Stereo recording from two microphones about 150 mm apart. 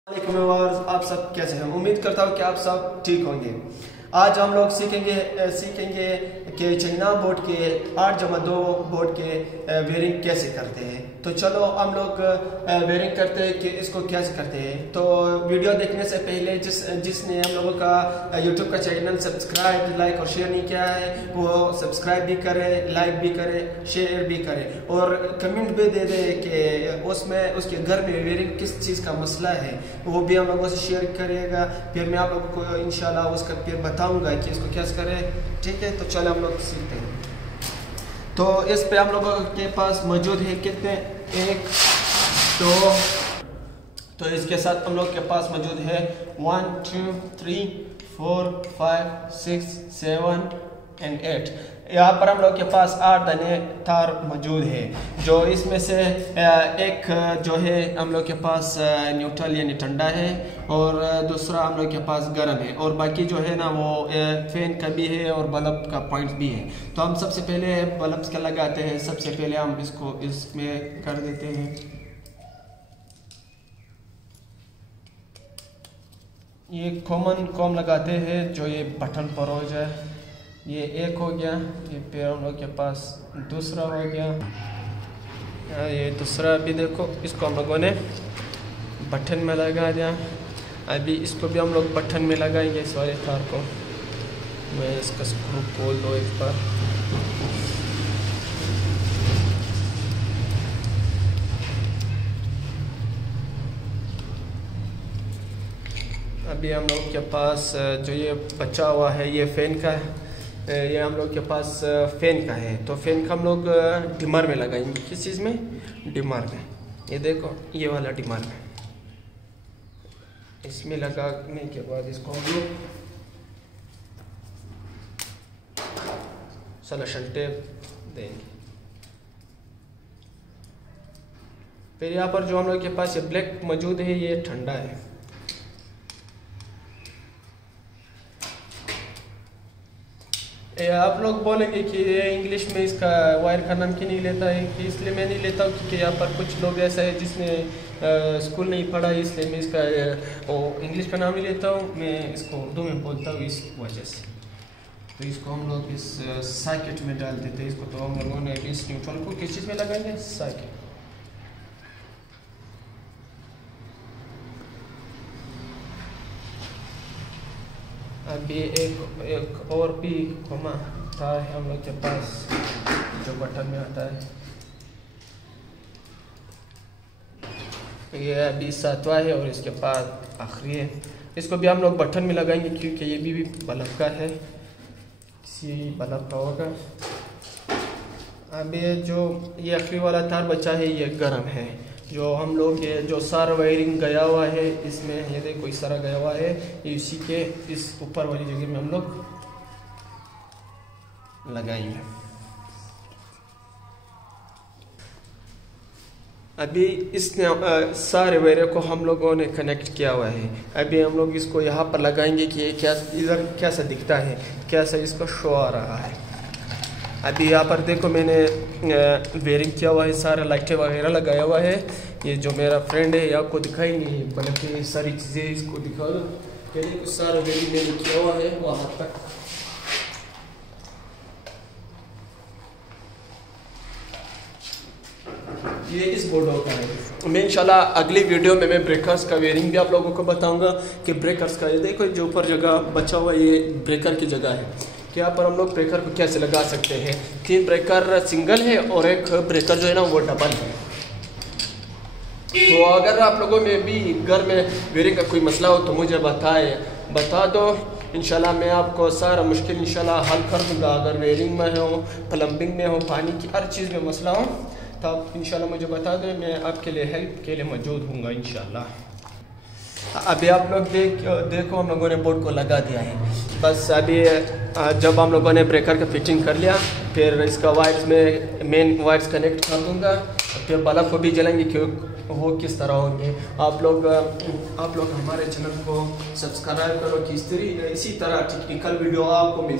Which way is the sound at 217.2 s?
15° right (ahead or behind).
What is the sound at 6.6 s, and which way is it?
A man's voice, 15° right (ahead or behind).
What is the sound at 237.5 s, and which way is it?
A man's voice, 5° left (ahead or behind).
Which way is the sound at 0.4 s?
15° right (ahead or behind).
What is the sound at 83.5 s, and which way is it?
A man's voice, centre (ahead or behind).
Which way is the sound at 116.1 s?
Centre (ahead or behind).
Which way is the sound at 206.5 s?
10° right (ahead or behind).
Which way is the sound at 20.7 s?
10° right (ahead or behind).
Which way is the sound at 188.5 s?
15° right (ahead or behind).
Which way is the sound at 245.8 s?
20° left (ahead or behind).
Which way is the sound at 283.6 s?
5° right (ahead or behind).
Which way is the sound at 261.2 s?
10° left (ahead or behind).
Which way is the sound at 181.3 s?
5° right (ahead or behind).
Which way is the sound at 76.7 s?
Centre (ahead or behind).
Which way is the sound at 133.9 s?
5° right (ahead or behind).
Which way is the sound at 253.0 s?
Centre (ahead or behind).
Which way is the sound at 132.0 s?
5° right (ahead or behind).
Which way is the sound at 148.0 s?
5° right (ahead or behind).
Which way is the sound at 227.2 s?
90° left.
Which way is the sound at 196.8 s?
10° right (ahead or behind).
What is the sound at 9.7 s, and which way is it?
A man's voice, 15° right (ahead or behind).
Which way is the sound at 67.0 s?
Centre (ahead or behind).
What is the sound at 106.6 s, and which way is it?
Speech, 10° right (ahead or behind).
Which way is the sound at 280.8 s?
Centre (ahead or behind).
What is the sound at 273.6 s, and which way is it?
A man's voice, centre (ahead or behind).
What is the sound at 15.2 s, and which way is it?
A man's voice, 10° right (ahead or behind).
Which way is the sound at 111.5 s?
10° right (ahead or behind).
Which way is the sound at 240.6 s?
40° left (ahead or behind).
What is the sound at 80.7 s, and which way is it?
A man's voice, 5° left (ahead or behind).